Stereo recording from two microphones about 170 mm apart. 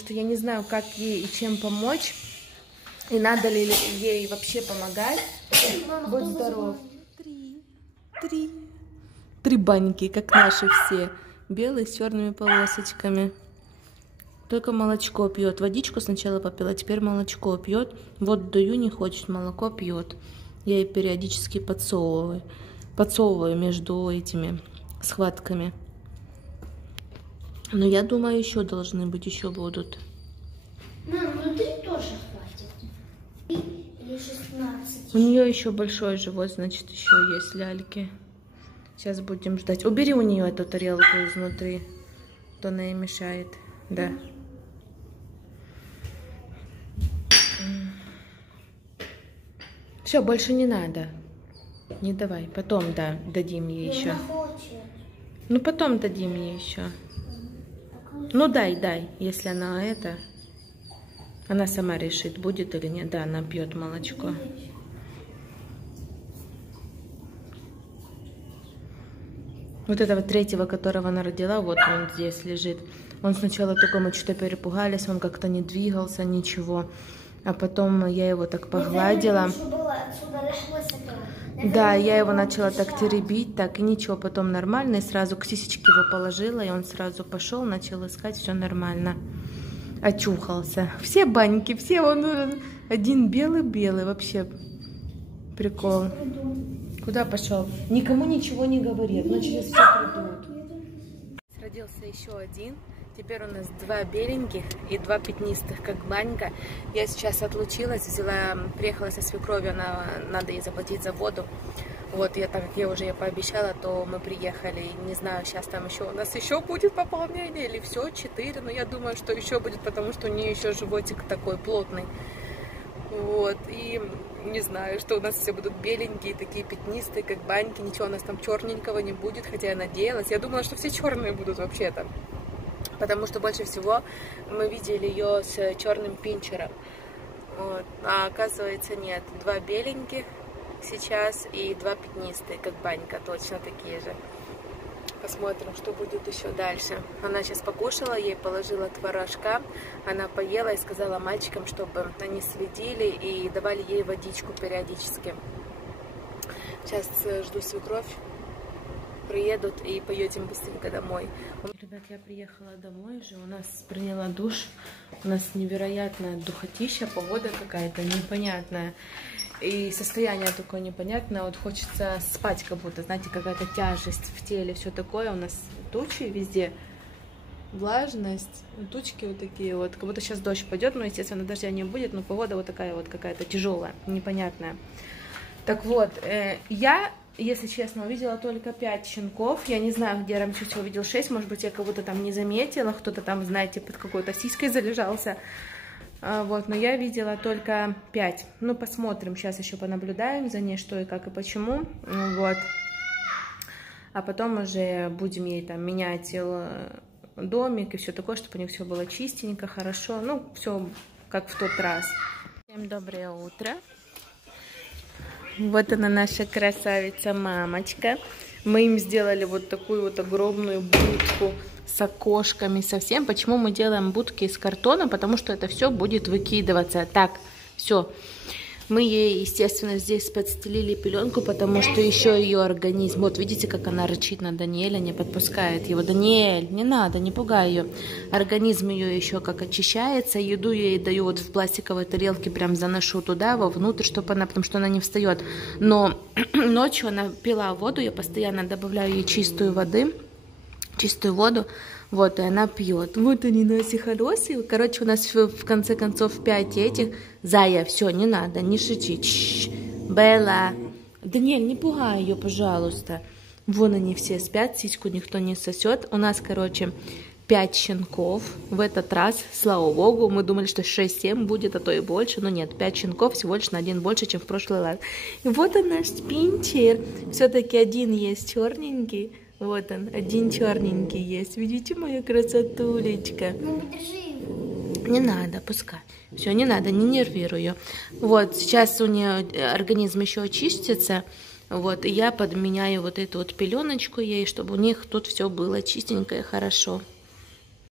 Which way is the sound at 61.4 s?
10° right (ahead or behind).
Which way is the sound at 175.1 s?
5° right (ahead or behind).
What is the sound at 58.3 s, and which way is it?
A woman's voice, 10° right (ahead or behind).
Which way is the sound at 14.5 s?
35° right (ahead or behind).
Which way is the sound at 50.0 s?
15° left (ahead or behind).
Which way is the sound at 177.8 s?
20° left (ahead or behind).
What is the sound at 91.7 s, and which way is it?
Speech, 15° right (ahead or behind).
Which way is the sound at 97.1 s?
25° right (ahead or behind).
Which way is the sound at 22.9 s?
35° right (ahead or behind).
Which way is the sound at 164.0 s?
10° right (ahead or behind).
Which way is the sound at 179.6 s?
5° left (ahead or behind).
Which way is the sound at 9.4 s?
35° right (ahead or behind).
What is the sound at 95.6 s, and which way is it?
Speech, 15° right (ahead or behind).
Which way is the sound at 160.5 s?
10° right (ahead or behind).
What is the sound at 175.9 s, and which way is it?
Speech, 15° right (ahead or behind).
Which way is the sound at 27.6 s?
30° right (ahead or behind).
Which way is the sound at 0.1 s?
15° right (ahead or behind).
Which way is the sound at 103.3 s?
10° right (ahead or behind).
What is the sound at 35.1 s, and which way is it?
A woman's voice, 10° right (ahead or behind).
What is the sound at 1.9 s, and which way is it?
A woman's voice, 20° right (ahead or behind).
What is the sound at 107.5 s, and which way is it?
Speech, 15° right (ahead or behind).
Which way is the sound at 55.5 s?
5° right (ahead or behind).